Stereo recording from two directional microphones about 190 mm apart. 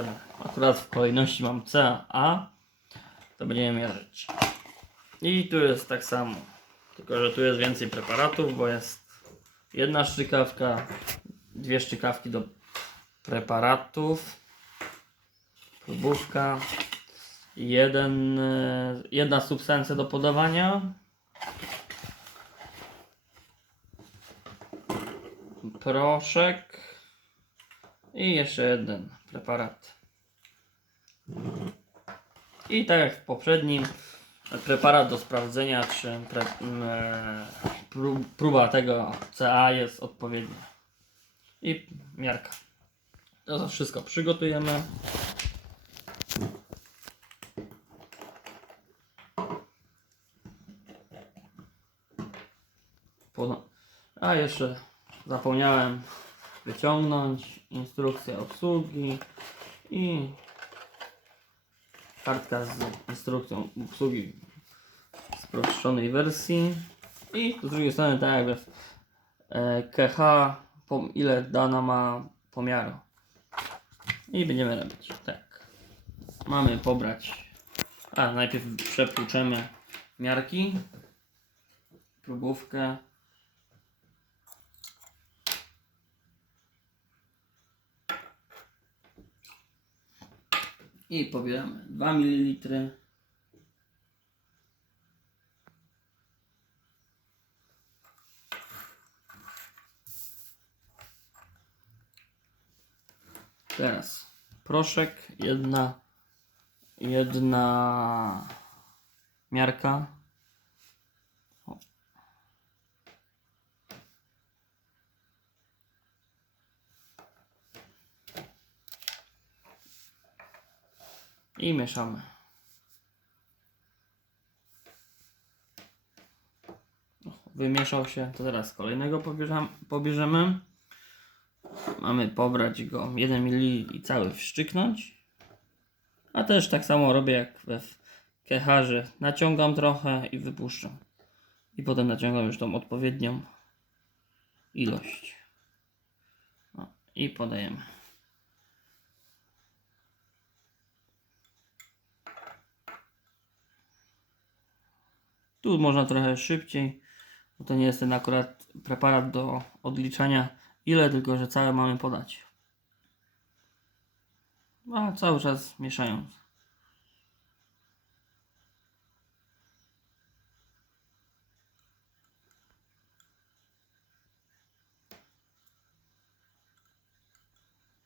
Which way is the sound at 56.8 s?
20° left (ahead or behind).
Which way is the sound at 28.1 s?
20° left (ahead or behind).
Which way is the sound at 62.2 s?
15° left (ahead or behind).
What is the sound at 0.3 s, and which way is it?
Speech, 25° left (ahead or behind).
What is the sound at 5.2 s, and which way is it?
Speech, 15° left (ahead or behind).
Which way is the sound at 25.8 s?
20° left (ahead or behind).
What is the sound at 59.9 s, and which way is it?
Speech, 15° left (ahead or behind).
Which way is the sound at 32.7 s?
20° left (ahead or behind).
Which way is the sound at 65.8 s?
10° left (ahead or behind).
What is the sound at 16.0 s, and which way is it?
Speech, 10° left (ahead or behind).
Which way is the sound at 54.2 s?
20° left (ahead or behind).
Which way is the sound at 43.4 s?
25° left (ahead or behind).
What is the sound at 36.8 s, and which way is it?
Speech, 20° left (ahead or behind).